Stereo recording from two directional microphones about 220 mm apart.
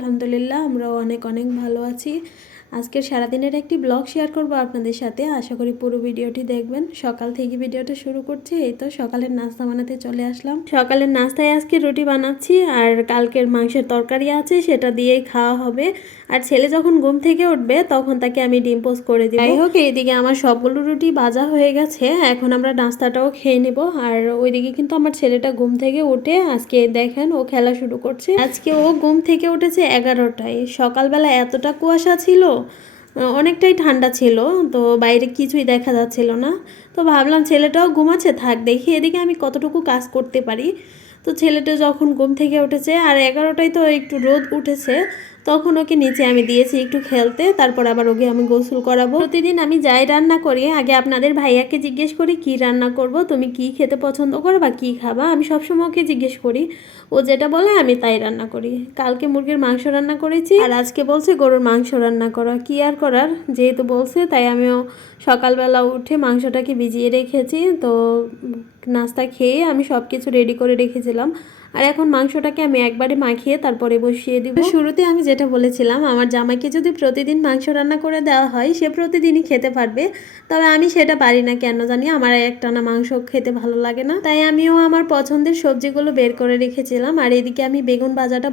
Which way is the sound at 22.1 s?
30° left (ahead or behind).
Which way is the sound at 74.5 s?
35° left (ahead or behind).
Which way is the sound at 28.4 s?
35° left (ahead or behind).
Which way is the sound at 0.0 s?
40° left (ahead or behind).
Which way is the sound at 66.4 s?
20° left (ahead or behind).